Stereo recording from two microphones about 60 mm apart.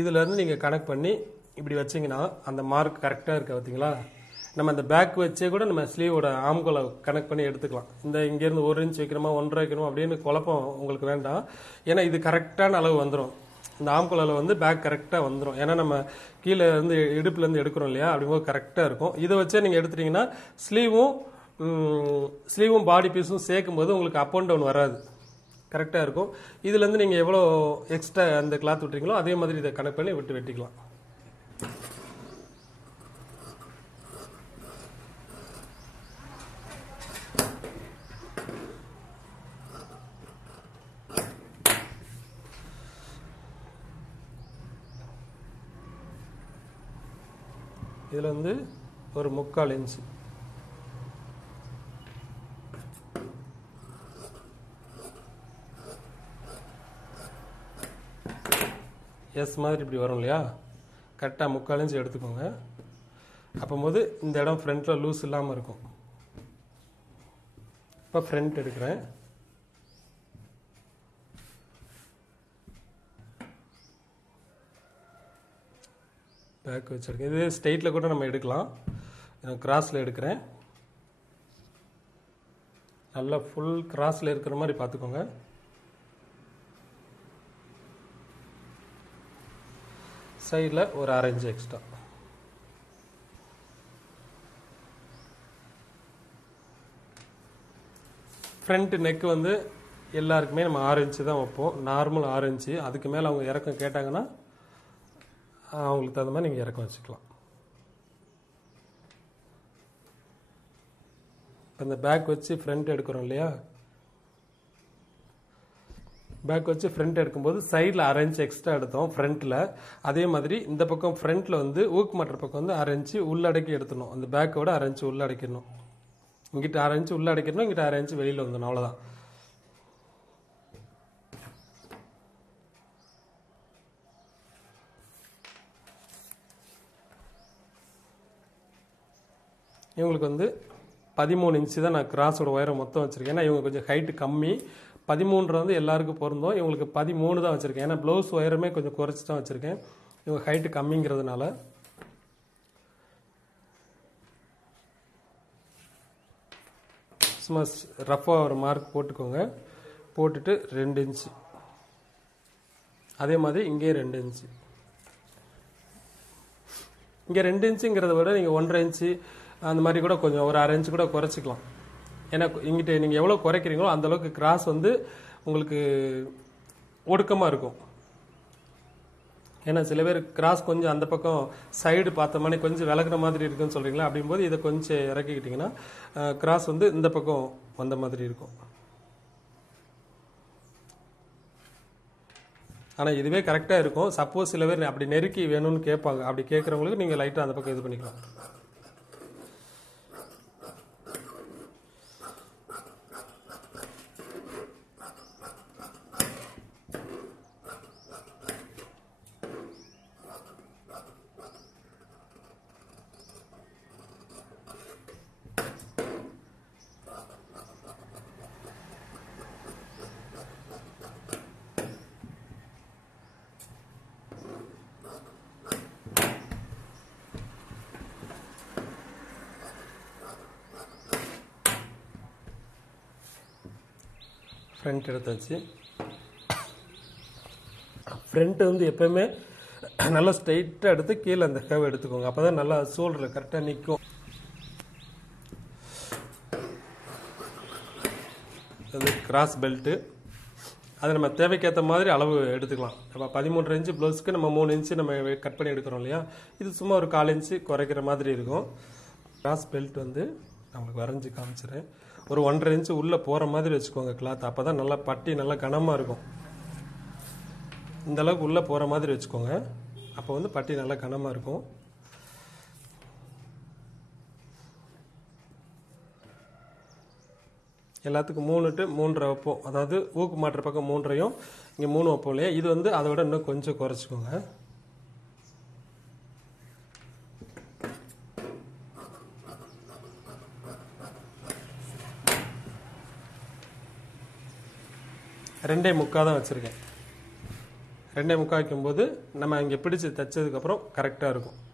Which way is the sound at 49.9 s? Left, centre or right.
Centre.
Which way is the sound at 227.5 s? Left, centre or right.
Centre.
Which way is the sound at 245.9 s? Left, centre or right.
Centre.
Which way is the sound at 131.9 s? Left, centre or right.
Centre.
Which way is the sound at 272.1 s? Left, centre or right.
Centre.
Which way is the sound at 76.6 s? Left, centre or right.
Centre.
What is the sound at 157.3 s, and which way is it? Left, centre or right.
A man's voice, centre.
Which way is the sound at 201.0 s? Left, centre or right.
Centre.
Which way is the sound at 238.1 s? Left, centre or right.
Left.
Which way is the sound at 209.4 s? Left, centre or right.
Centre.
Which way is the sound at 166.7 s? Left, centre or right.
Centre.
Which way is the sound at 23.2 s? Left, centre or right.
Centre.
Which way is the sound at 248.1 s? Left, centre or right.
Centre.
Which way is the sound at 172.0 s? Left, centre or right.
Centre.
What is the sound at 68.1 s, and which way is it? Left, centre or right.
A man's voice, centre.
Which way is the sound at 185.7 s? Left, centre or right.
Centre.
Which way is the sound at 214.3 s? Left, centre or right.
Centre.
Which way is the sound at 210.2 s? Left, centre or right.
Centre.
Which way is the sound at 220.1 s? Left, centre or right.
Centre.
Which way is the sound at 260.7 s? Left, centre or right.
Left.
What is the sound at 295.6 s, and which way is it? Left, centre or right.
Speech, centre.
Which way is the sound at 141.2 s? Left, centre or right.
Centre.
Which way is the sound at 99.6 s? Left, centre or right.
Centre.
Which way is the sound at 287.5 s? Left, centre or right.
Centre.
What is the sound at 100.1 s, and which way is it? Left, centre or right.
A man's voice, centre.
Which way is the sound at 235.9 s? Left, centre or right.
Centre.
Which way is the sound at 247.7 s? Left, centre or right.
Centre.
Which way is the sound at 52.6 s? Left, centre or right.
Centre.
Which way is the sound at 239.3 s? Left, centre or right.
Left.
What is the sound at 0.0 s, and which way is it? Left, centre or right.
A man's voice, centre.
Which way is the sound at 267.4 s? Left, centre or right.
Centre.